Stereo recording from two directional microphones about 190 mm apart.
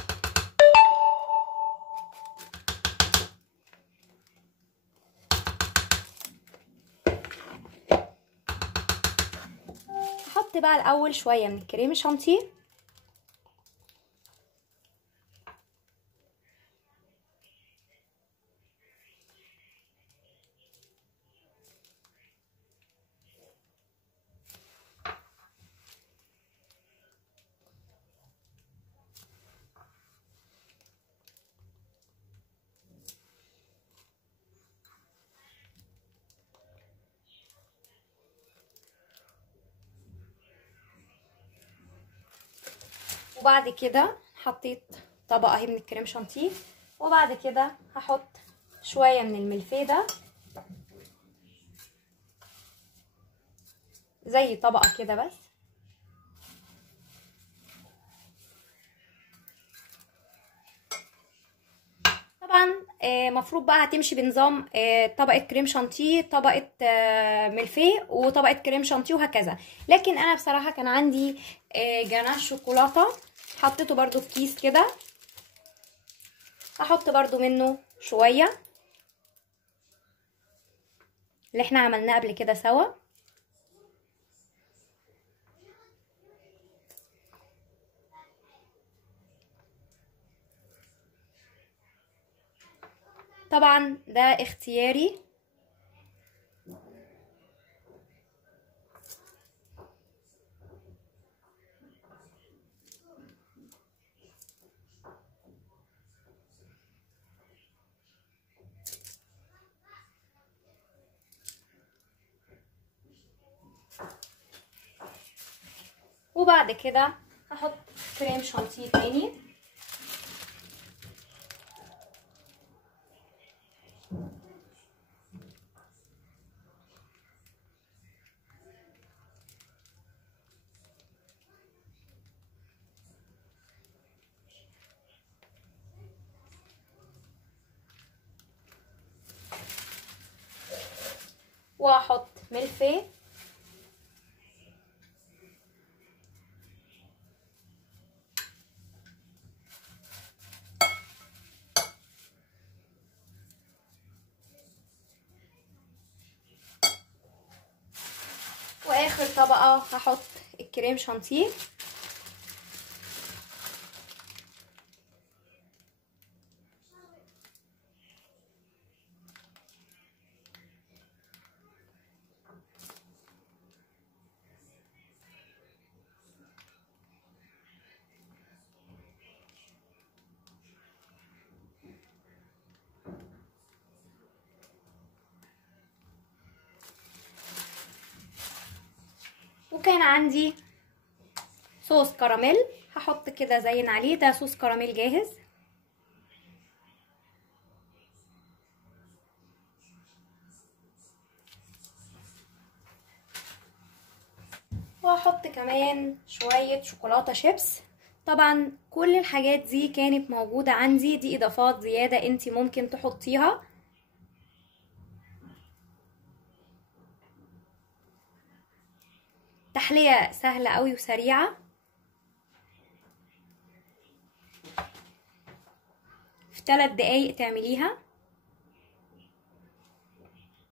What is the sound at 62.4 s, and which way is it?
A woman's voice, 45° left (ahead or behind).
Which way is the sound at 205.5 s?
50° left (ahead or behind).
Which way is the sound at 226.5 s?
50° left (ahead or behind).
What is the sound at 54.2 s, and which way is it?
Speech, 35° left (ahead or behind).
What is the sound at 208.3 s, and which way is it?
A woman's voice, 50° left (ahead or behind).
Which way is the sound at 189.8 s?
50° left (ahead or behind).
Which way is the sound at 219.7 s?
50° left (ahead or behind).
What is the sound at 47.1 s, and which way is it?
Speech, 30° left (ahead or behind).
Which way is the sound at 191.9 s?
50° left (ahead or behind).